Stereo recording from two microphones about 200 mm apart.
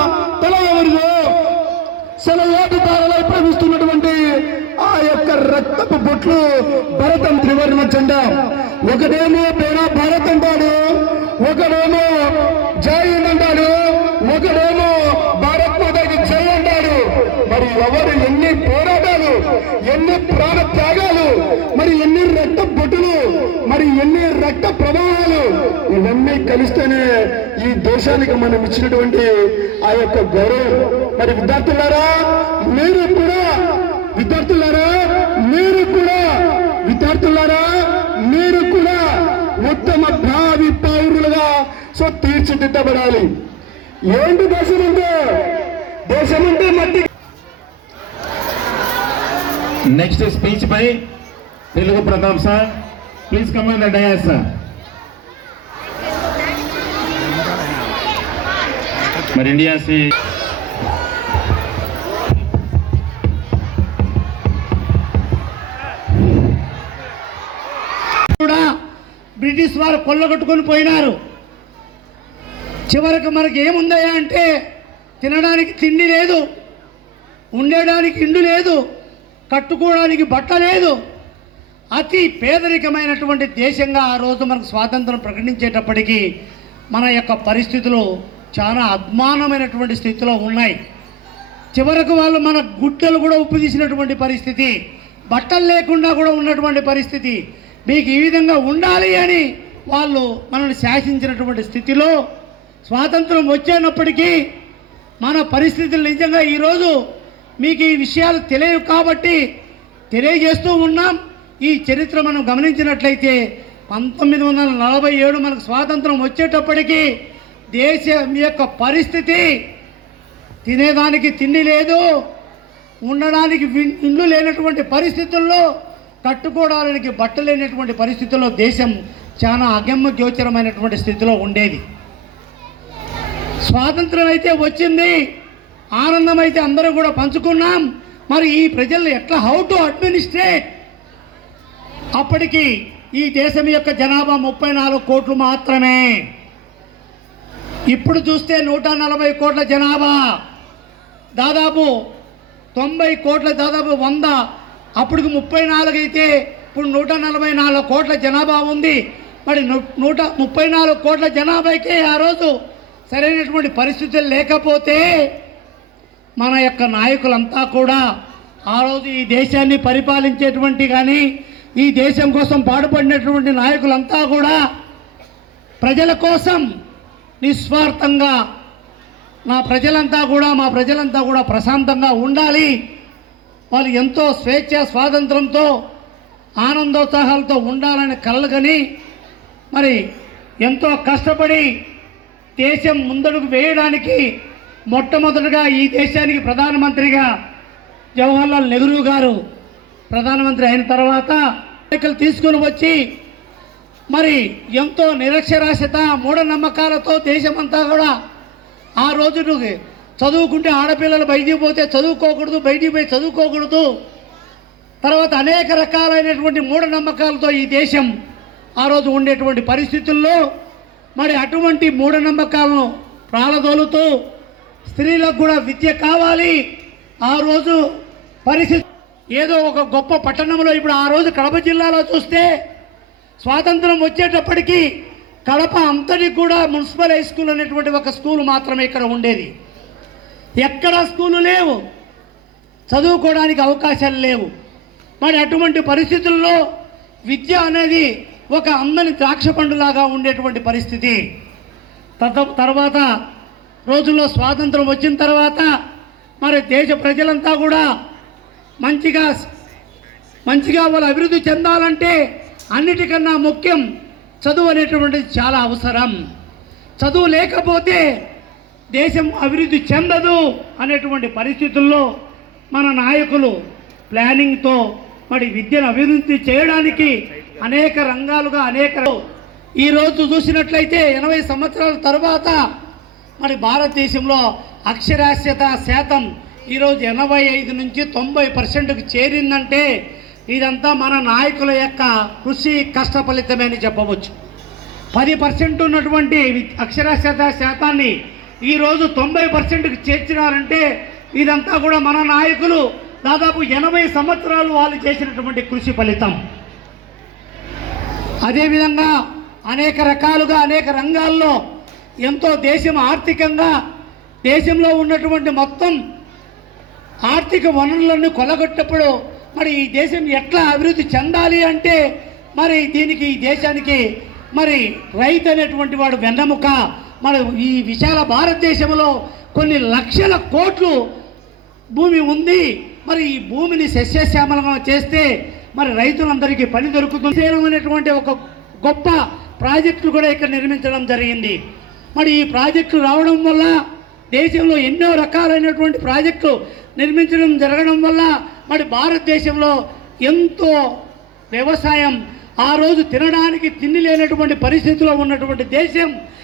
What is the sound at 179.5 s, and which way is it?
A man's voice, 50° right (ahead or behind).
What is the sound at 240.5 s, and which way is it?
A man's voice, 45° right (ahead or behind).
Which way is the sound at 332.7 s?
50° right (ahead or behind).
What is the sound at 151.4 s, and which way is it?
A man's voice, 55° right (ahead or behind).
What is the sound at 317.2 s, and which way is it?
A man's voice, 50° right (ahead or behind).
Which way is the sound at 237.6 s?
50° right (ahead or behind).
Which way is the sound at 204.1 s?
50° right (ahead or behind).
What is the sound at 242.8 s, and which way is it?
A man's voice, 50° right (ahead or behind).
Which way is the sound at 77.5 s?
50° right (ahead or behind).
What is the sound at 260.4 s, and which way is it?
A man's voice, 45° right (ahead or behind).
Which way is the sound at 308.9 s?
50° right (ahead or behind).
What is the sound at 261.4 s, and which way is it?
A man's voice, 50° right (ahead or behind).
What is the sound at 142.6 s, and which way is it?
A man's voice, 50° right (ahead or behind).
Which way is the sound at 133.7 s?
50° right (ahead or behind).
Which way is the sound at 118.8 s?
50° right (ahead or behind).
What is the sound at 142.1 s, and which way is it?
A man's voice, 50° right (ahead or behind).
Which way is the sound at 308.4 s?
50° right (ahead or behind).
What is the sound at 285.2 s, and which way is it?
A man's voice, 50° right (ahead or behind).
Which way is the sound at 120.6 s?
50° right (ahead or behind).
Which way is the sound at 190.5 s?
45° right (ahead or behind).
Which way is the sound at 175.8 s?
50° right (ahead or behind).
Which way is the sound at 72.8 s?
50° right (ahead or behind).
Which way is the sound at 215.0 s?
50° right (ahead or behind).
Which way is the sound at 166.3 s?
50° right (ahead or behind).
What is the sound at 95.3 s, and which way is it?
A man's voice, 50° right (ahead or behind).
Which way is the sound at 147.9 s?
50° right (ahead or behind).